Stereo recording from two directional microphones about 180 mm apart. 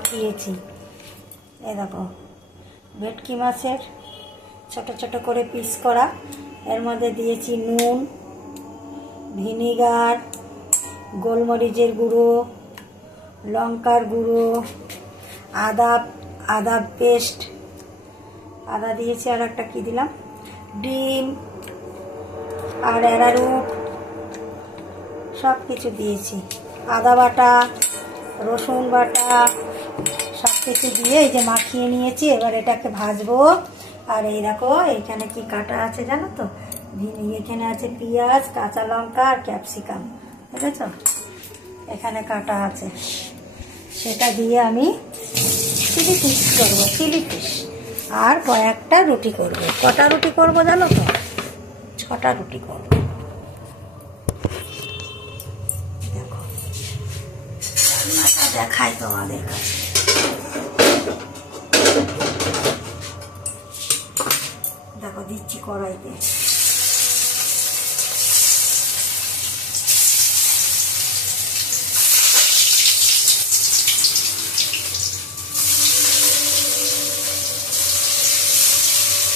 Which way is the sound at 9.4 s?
20° right (ahead or behind).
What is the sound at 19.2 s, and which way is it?
Speech, 20° right (ahead or behind).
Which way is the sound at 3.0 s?
20° right (ahead or behind).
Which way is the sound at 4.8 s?
25° right (ahead or behind).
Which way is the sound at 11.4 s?
20° right (ahead or behind).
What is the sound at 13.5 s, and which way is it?
Speech, 20° right (ahead or behind).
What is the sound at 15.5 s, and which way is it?
Speech, 20° right (ahead or behind).